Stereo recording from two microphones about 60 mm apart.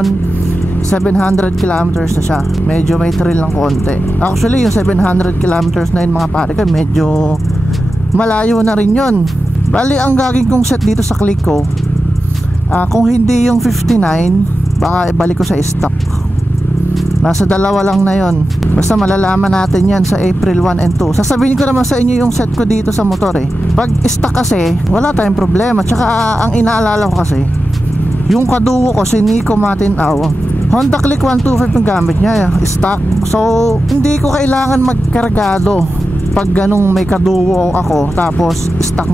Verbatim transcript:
seven hundred kilometers na siya. Medyo may thrill ng konti. Actually yung seven hundred kilometers na yun mga pare ko, medyo malayo na rin yun. Bali ang gagawin kong set dito sa click ko, uh, kung hindi yung fifty-nine, baka ibalik ko sa stock. Nasa dalawa lang na yon. Basta malalaman natin yan sa April one and two. Sasabihin ko naman sa inyo yung set ko dito sa motor eh. Pag stock kasi, wala tayong problema. Tsaka uh, ang inaalala ko kasi, yung kadugo ko si Nico Matinao, Honda Click one twenty-five yung gamit niya, stock. So hindi ko kailangan magkargado pag ganung may kadugo ako tapos stock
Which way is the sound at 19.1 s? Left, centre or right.
Left.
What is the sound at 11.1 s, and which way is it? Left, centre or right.
Speech, centre.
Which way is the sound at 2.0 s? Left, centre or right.
Centre.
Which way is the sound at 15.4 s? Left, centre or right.
Centre.